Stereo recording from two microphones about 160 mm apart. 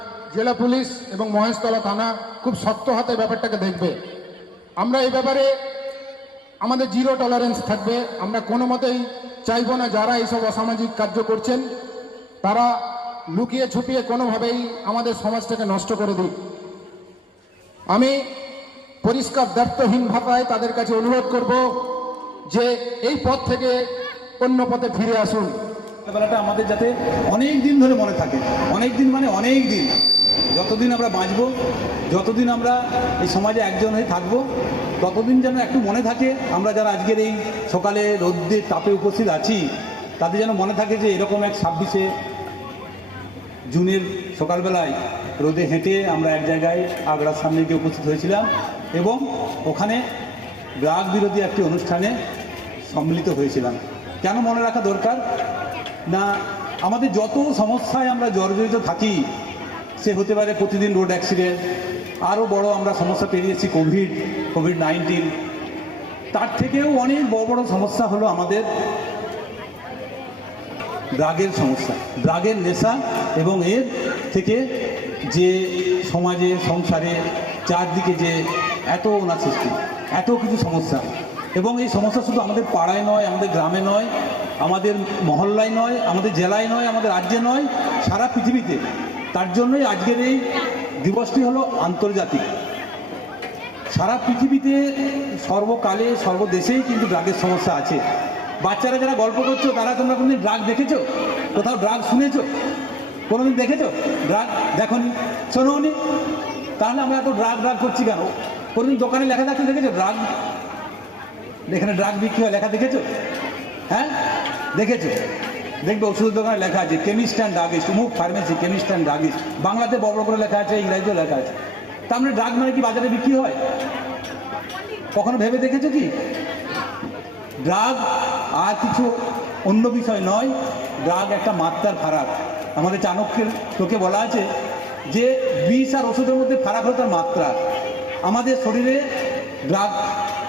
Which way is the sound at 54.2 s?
25° left (ahead or behind).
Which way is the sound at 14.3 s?
30° right (ahead or behind).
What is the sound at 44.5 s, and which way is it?
A man's voice, 25° left (ahead or behind).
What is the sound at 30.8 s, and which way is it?
A man's voice, 25° left (ahead or behind).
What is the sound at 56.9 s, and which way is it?
A man's voice, 25° left (ahead or behind).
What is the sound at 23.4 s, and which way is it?
A man's voice, 30° right (ahead or behind).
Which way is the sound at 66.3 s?
30° left (ahead or behind).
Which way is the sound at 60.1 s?
25° left (ahead or behind).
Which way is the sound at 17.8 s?
30° right (ahead or behind).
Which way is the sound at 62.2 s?
25° left (ahead or behind).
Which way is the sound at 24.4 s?
30° right (ahead or behind).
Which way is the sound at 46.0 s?
50° left (ahead or behind).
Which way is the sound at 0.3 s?
30° right (ahead or behind).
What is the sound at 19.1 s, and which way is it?
A man's voice, 30° right (ahead or behind).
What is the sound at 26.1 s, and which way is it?
A man's voice, 30° left (ahead or behind).